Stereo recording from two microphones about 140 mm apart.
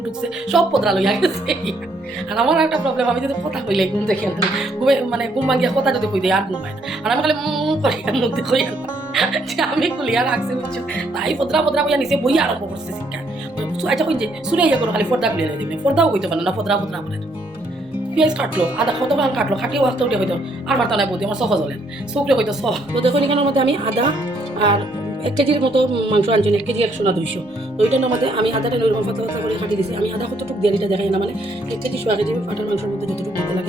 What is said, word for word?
ঢুকছে সব পতরা লইয়া গেছে। আর আমার একটা প্রবলেম, আমি যদি কথা কইলে ঘুম দেখে না, ঘুমে মানে ঘুম ভাঙিয়া কথা যদি কই দিই আর ঘুমায় না। আর আমি খালি করিয়ার মধ্যে কইয়া যে আমি খুলিয়া রাখছি বুঝছো, তাই পতরা পতরা কইয়া নিচে বইয়া আরম্ভ করছে শিক্ষা। আচ্ছা কই যে শুনে ইয়া করো, খালি পর্দা খুলে দিবেন, পর্দাও কইতে পারে না, পতরা পতরা করে পেঁয়াজ কাটলো, আদা কতক্ষণ কাটলো, কাটিয়ে ওয়াক্ত উঠে হইতো আর বার্তা নাই বলতে আমার সহজ হলেন চোখে হইতো সহ। তো দেখুন এখানের মধ্যে আমি আদা আর এক কেজির মতো মাংস আনছেন, এক কেজি একশো না দুইশো। তো ওইটার মধ্যে আমি আদাটা নরম পাতলা পাতলা করে কাটি দিছি। আমি আদা কতটুকু দিয়ে এটা দেখাই না, মানে এক কেজি সোয়া কেজি ফাটার মাংসের মধ্যে যতটুকু দিতে লাগে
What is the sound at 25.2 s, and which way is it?
A woman's voice, 40° right (ahead or behind).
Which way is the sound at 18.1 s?
5° right (ahead or behind).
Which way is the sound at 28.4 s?
35° right (ahead or behind).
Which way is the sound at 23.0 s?
40° right (ahead or behind).